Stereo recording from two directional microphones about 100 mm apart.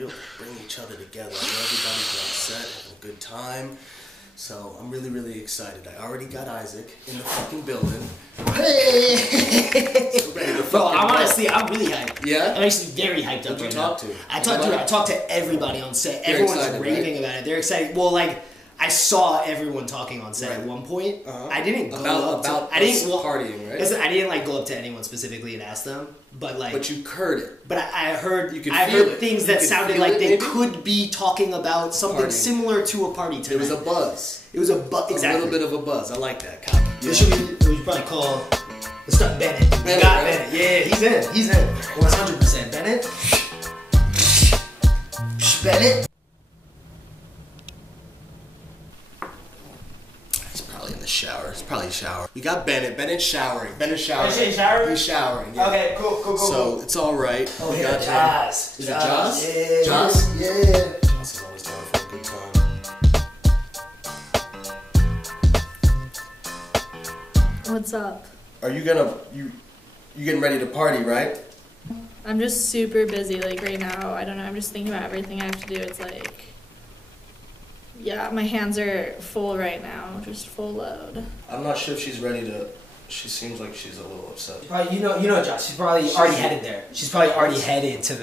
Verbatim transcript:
bring each other together. I know everybody's upset, having a good time. So I'm really, really excited. I already got Isaac in the fucking building. Hey! So ready to Bro, I want to see. I'm really hyped. Yeah? I'm actually very hyped up. Who'd right you talk now. to? I talked to I talked to everybody on set. They're Everyone's excited, raving right? about it. They're excited. Well, like, I saw everyone talking on set right. at one point. Uh-huh. I didn't go about, up about to... I didn't well, partying, right? I didn't, like, go up to anyone specifically and ask them. But, like... But you heard it. But I, I heard... You could I heard it. things you that sounded like it, they maybe? could be talking about something partying. similar to a party tonight. It was a buzz. It was a buzz. Exactly. A little bit of a buzz. I like that. Copy. Yeah. So should we, we should probably call... Let's start Bennett. Bennett, we got right? Bennett. Yeah, he's in. He's in. one hundred percent. Bennett. Bennett. Shower. It's probably a shower. We got Bennett. Bennett's showering. Bennett's showering. Is showering? He's showering. Yeah. Okay, cool, cool, cool. So cool. It's all right. Oh, we got Joss. Is it Joss? Yeah. Joss? Yeah. Joss is always down for a good time. What's up? Are you gonna you you getting ready to party, right? I'm just super busy. Like right now, I don't know. I'm just thinking about everything I have to do. It's like. Yeah, my hands are full right now, just full load. I'm not sure if she's ready to. She seems like she's a little upset. Probably, you know, you know, Josh. She's probably she's already headed there. She's probably already headed to the.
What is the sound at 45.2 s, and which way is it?
Music, 5° right (ahead or behind).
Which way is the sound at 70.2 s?
5° left (ahead or behind).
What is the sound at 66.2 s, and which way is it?
Music, centre (ahead or behind).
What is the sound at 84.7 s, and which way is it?
A man's voice, 15° right (ahead or behind).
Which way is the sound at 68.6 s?
5° left (ahead or behind).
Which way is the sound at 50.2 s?
Centre (ahead or behind).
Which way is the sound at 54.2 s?
15° right (ahead or behind).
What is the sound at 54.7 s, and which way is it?
Speech, centre (ahead or behind).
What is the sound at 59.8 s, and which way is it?
Music, 20° left (ahead or behind).